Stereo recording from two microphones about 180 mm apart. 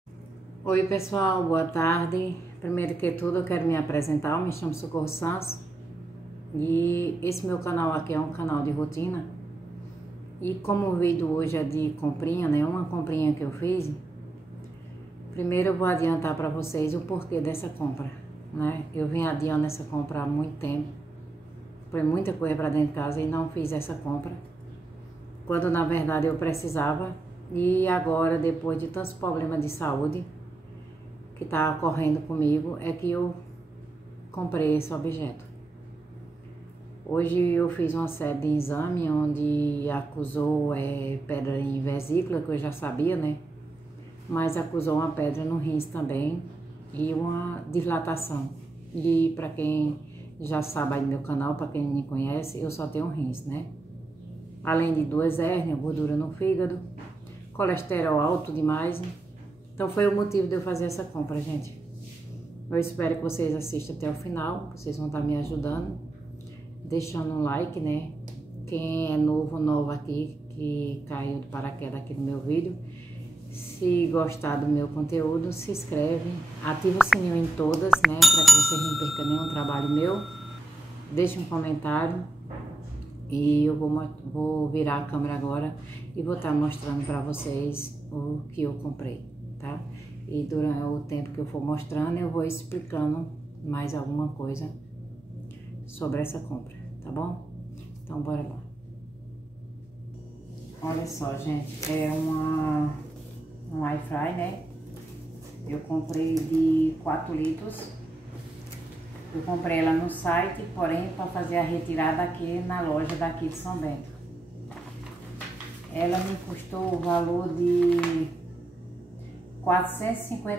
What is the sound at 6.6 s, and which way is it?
Speech, 15° left (ahead or behind).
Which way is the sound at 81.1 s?
10° left (ahead or behind).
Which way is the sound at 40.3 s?
10° left (ahead or behind).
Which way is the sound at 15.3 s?
15° left (ahead or behind).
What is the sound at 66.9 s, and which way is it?
A woman's voice, 15° left (ahead or behind).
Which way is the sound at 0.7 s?
15° left (ahead or behind).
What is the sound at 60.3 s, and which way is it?
A woman's voice, 15° left (ahead or behind).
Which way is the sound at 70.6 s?
15° left (ahead or behind).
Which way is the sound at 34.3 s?
10° left (ahead or behind).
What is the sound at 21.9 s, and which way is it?
Speech, 15° left (ahead or behind).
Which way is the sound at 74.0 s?
15° left (ahead or behind).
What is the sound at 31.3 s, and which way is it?
Speech, 15° left (ahead or behind).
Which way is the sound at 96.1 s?
15° left (ahead or behind).